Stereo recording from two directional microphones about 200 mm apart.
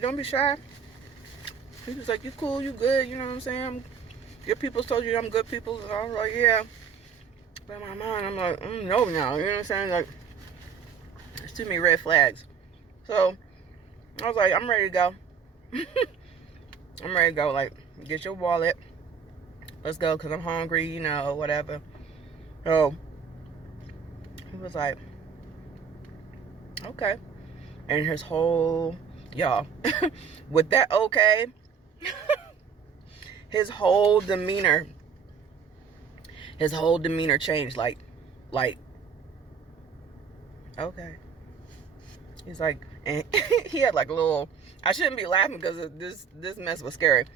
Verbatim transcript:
Don't be shy. He was like, you cool, you good, you know what I'm saying? Your people told you I'm good people. And I was like, yeah. But in my mind, I'm like, mm, no now. You know what I'm saying? Like, there's too many red flags. So, I was like, I'm ready to go. I'm ready to go. Like, get your wallet. Let's go, because I'm hungry, you know, whatever. So, he was like, okay. And his whole, y'all, with that okay, his whole demeanor, his whole demeanor changed. Like, like, okay. He's like, and he had like a little, I shouldn't be laughing because this, this mess was scary.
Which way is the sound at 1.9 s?
25° left (ahead or behind).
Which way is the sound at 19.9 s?
25° left (ahead or behind).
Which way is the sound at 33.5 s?
25° left (ahead or behind).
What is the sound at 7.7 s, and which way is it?
Speech, 25° left (ahead or behind).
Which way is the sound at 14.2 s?
25° left (ahead or behind).